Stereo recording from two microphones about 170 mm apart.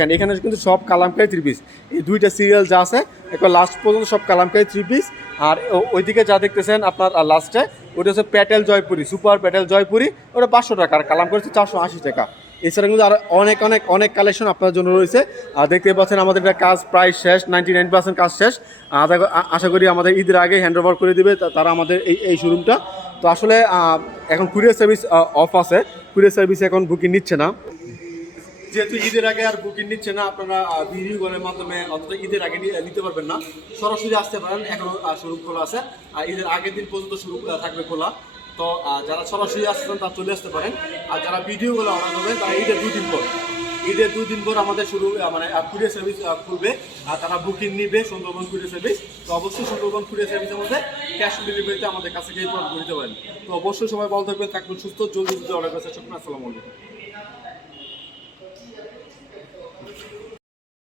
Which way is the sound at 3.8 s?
30° left (ahead or behind).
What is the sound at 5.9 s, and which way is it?
A man's voice, 10° left (ahead or behind).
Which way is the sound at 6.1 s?
20° left (ahead or behind).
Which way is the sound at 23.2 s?
10° left (ahead or behind).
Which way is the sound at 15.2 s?
20° left (ahead or behind).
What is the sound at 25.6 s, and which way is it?
A man's voice, 5° left (ahead or behind).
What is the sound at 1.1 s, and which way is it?
A man's voice, 10° left (ahead or behind).